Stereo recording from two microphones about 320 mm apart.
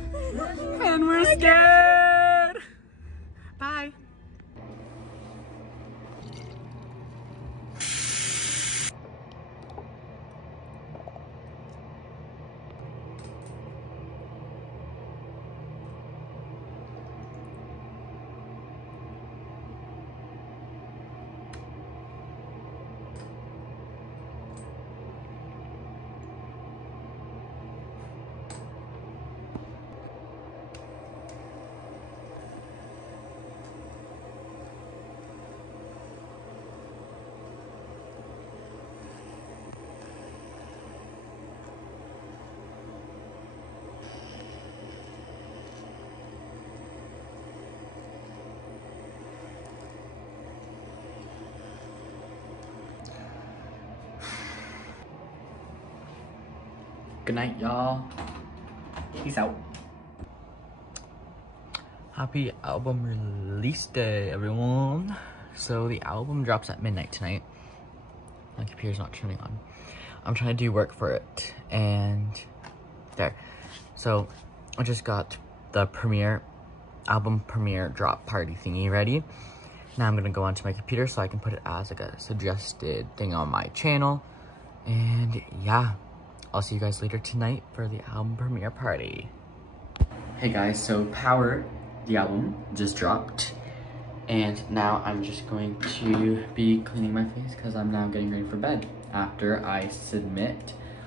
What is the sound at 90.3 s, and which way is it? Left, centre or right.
A man's voice, centre.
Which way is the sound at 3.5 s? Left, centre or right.
Centre.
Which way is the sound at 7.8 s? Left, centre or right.
Centre.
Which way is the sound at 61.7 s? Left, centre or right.
Centre.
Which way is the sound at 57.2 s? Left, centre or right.
Centre.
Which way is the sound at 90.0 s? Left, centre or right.
Centre.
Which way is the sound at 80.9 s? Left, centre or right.
Centre.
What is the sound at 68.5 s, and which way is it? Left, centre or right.
Speech, centre.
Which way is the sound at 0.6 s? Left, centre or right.
Centre.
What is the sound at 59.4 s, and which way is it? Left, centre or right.
A man's voice, centre.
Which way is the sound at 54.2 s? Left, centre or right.
Centre.